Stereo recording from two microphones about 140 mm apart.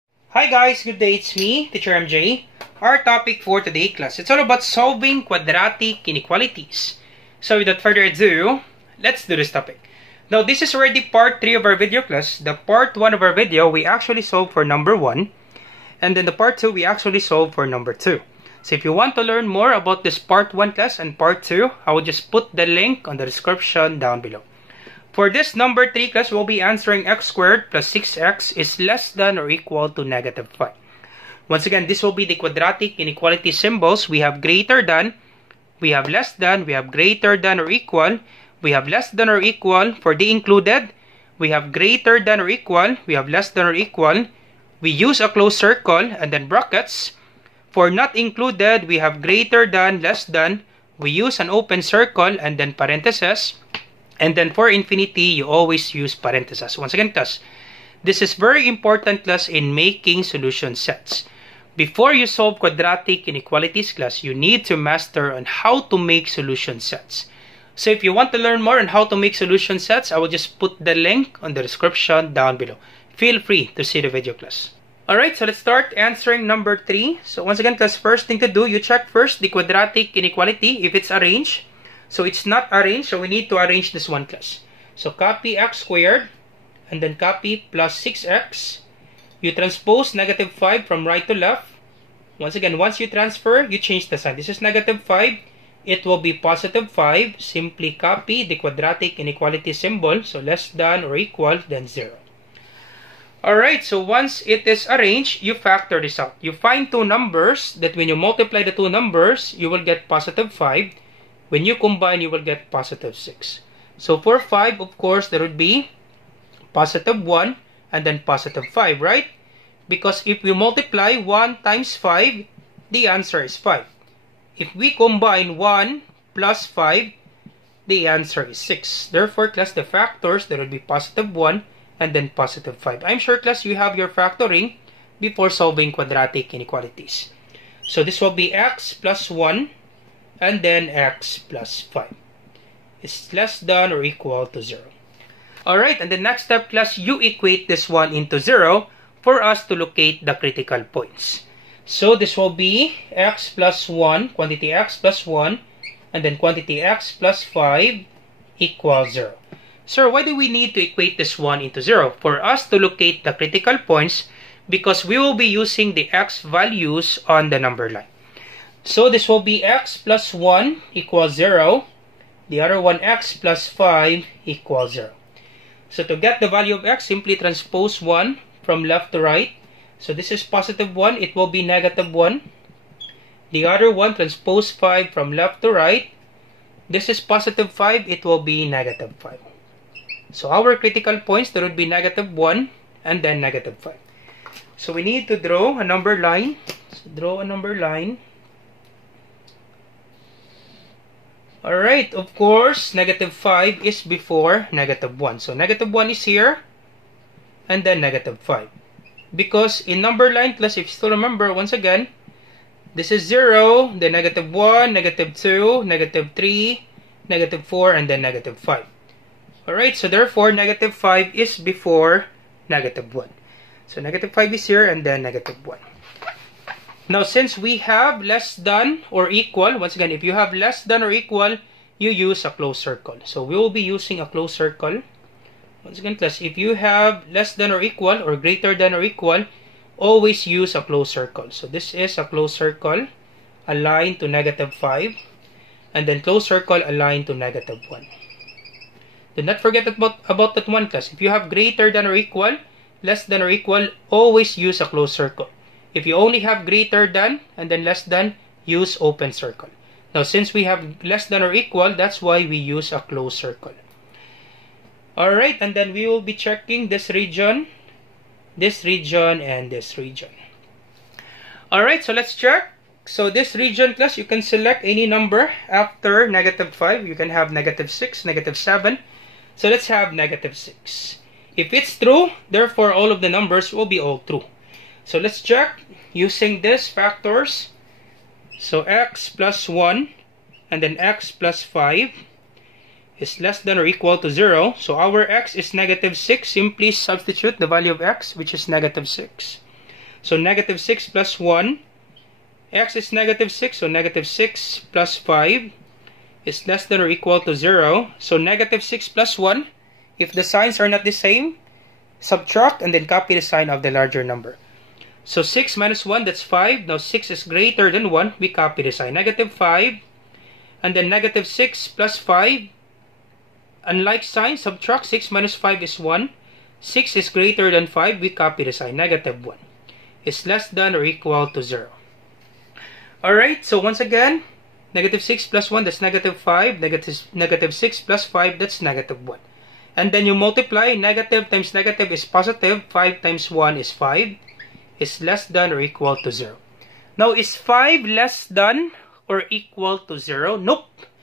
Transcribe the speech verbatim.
Hi guys, good day, it's me, Teacher M J. Our topic for today class, it's all about solving quadratic inequalities. So without further ado, let's do this topic. Now this is already part three of our video class. The part one of our video, we actually solved for number one. And then the part two, we actually solved for number two. So if you want to learn more about this part one class and part two, I will just put the link on the description down below. For this number three class, we'll be answering x squared plus six x is less than or equal to negative five. Once again, this will be the quadratic inequality symbols. We have greater than, we have less than, we have greater than or equal, we have less than or equal for the included, we have greater than or equal, we have less than or equal, we use a closed circle and then brackets. For not included, we have greater than, less than, we use an open circle and then parentheses. And then for infinity, you always use parentheses. Once again, class, this is very important, class, in making solution sets. Before you solve quadratic inequalities, class, you need to master on how to make solution sets. So if you want to learn more on how to make solution sets, I will just put the link on the description down below. Feel free to see the video, class. Alright, so let's start answering number three. So once again, class, first thing to do, you check first the quadratic inequality if it's arranged. So it's not arranged, so we need to arrange this one, class. So copy x squared, and then copy plus six x. You transpose negative five from right to left. Once again, once you transfer, you change the sign. This is negative five. It will be positive five. Simply copy the quadratic inequality symbol. So less than or equal than zero. Alright, so once it is arranged, you factor this out. You find two numbers that when you multiply the two numbers, you will get positive five. When you combine, you will get positive six. So for five, of course, there would be positive one and then positive five, right? Because if we multiply one times five, the answer is five. If we combine one plus five, the answer is six. Therefore, class, the factors, there will be positive one and then positive five. I'm sure, class, you have your factoring before solving quadratic inequalities. So this will be x plus one. And then x plus five is less than or equal to zero. Alright, and the next step, class, you equate this one into zero for us to locate the critical points. So this will be x plus one, quantity x plus one, and then quantity x plus five equals zero. So why do we need to equate this one into zero? For us to locate the critical points, because we will be using the x values on the number line. So this will be x plus one equals zero. The other one, x plus five equals zero. So to get the value of x, simply transpose one from left to right. So this is positive one. It will be negative one. The other one, transpose five from left to right. This is positive five, it will be negative five. So our critical points, there would be negative one and then negative five. So we need to draw a number line. So draw a number line. Alright, of course, negative five is before negative one. So negative one is here and then negative five. Because in number line plus, if you still remember, once again, this is zero, then negative one, negative two, negative three, negative four, and then negative five. Alright, so therefore, negative five is before negative one. So negative five is here and then negative one. Now, since we have less than or equal, once again, if you have less than or equal, you use a closed circle. So we will be using a closed circle. Once again, class, if you have less than or equal or greater than or equal, always use a closed circle. So this is a closed circle aligned to negative five, and then closed circle aligned to negative one. Do not forget about, about that one, class. If you have greater than or equal, less than or equal, always use a closed circle. If you only have greater than and then less than, use open circle. Now, since we have less than or equal, that's why we use a closed circle. Alright, and then we will be checking this region, this region, and this region. Alright, so let's check. So this region, class, you can select any number after negative five. You can have negative six, negative seven. So let's have negative six. If it's true, therefore all of the numbers will be all true. So let's check using this factors. So x plus one and then x plus five is less than or equal to zero. So our x is negative six. Simply substitute the value of x, which is negative six. So negative six plus one. X is negative six. So negative six plus five is less than or equal to zero. So negative six plus one. If the signs are not the same, subtract and then copy the sign of the larger number. So six minus one, that's five. Now six is greater than one. We copy the sign. Negative five. And then negative six plus five. Unlike sign, subtract. six minus five is one. six is greater than five. We copy the sign. Negative one is less than or equal to zero. Alright, so once again, negative six plus one, that's negative five. Negative, negative six plus five, that's negative one. And then you multiply. Negative times negative is positive. five times one is five. Is less than or equal to zero. Now, is five less than or equal to zero? Nope.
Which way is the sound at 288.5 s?
60° left (ahead or behind).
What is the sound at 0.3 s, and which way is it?
Speech, 20° left (ahead or behind).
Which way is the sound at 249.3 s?
40° left (ahead or behind).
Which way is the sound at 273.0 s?
30° left (ahead or behind).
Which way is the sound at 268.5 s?
45° left (ahead or behind).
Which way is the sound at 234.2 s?
40° left (ahead or behind).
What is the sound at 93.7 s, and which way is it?
Speech, 55° left (ahead or behind).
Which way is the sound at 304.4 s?
45° left (ahead or behind).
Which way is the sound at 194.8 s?
15° left (ahead or behind).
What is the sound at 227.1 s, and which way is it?
Speech, 30° left (ahead or behind).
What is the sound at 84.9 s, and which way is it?
Speech, 60° left (ahead or behind).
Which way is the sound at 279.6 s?
45° left (ahead or behind).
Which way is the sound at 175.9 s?
55° left (ahead or behind).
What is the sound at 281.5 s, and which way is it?
Speech, 50° left (ahead or behind).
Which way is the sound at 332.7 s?
10° left (ahead or behind).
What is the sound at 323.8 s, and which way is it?
Speech, 35° left (ahead or behind).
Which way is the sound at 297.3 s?
25° left (ahead or behind).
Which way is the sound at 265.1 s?
40° left (ahead or behind).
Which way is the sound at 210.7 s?
30° left (ahead or behind).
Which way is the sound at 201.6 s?
25° left (ahead or behind).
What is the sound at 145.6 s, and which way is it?
Speech, 30° left (ahead or behind).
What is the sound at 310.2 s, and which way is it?
Speech, 25° left (ahead or behind).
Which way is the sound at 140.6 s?
50° left (ahead or behind).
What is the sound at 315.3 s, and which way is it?
Speech, 40° left (ahead or behind).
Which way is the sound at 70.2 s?
Centre (ahead or behind).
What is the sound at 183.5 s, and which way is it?
Speech, 45° left (ahead or behind).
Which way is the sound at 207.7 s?
30° left (ahead or behind).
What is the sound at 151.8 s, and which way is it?
Speech, 40° left (ahead or behind).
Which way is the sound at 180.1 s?
50° left (ahead or behind).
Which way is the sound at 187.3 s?
35° left (ahead or behind).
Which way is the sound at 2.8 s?
10° left (ahead or behind).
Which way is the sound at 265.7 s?
55° left (ahead or behind).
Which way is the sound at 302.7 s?
45° left (ahead or behind).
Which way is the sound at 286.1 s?
90° left.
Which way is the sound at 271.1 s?
15° left (ahead or behind).